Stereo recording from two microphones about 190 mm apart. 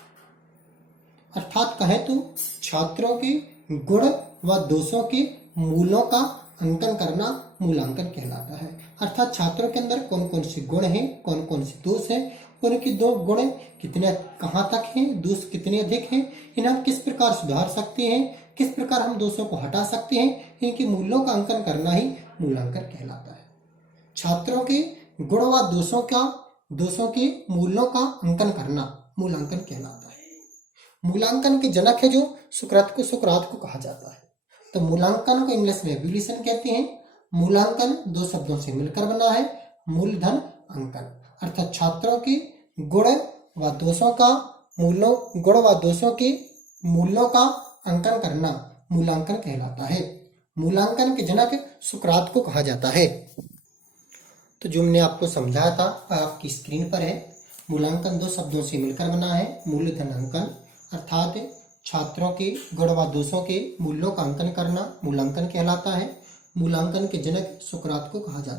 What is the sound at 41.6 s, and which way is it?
Speech, 50° right (ahead or behind).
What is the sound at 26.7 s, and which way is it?
Speech, 45° right (ahead or behind).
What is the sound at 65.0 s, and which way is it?
Speech, 45° right (ahead or behind).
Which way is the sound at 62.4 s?
45° right (ahead or behind).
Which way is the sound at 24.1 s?
50° right (ahead or behind).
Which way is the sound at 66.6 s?
25° right (ahead or behind).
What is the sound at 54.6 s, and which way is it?
Speech, 45° right (ahead or behind).